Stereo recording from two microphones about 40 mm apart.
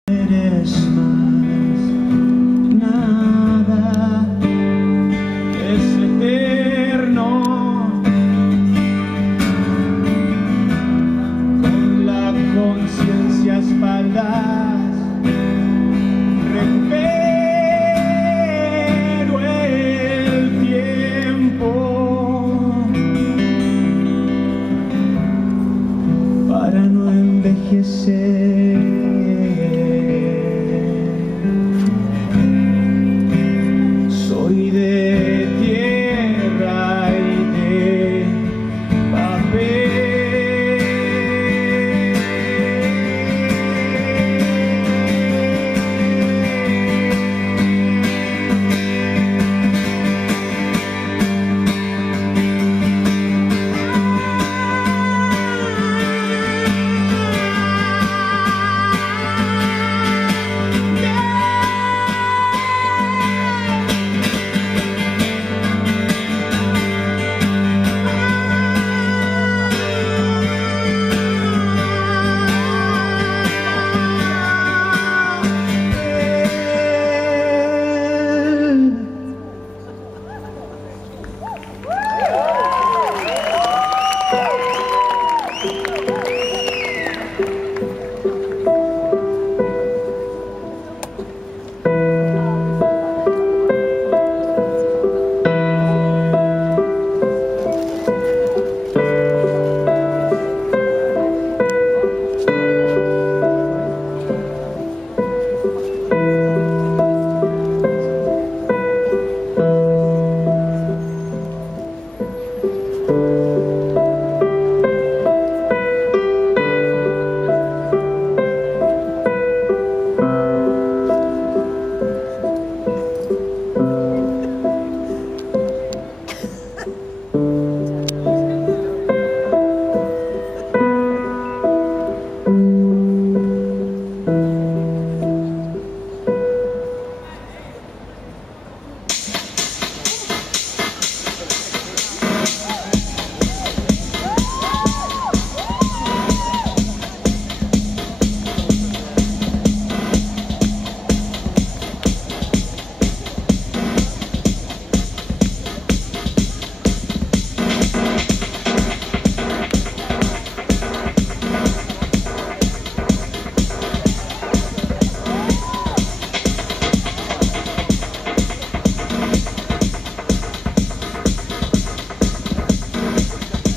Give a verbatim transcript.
eres más nada, es eterno, con la conciencia a espaldas, recupero el tiempo para no envejecer. Soy de tierra y de papel.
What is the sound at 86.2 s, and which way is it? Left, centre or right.
Music, centre.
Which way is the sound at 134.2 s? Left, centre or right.
Centre.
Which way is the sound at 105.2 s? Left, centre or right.
Centre.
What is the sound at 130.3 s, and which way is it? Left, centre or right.
Music, centre.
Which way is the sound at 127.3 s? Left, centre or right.
Centre.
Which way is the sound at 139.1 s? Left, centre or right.
Centre.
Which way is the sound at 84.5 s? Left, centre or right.
Centre.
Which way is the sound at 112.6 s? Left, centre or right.
Centre.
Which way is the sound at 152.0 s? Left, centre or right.
Centre.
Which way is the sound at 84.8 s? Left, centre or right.
Centre.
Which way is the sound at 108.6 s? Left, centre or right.
Centre.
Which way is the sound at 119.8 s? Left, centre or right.
Centre.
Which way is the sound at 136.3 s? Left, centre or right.
Centre.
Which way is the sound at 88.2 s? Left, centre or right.
Centre.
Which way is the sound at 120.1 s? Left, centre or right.
Centre.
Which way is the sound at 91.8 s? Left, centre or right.
Centre.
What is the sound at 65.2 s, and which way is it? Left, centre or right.
Music, centre.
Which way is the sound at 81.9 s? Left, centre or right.
Centre.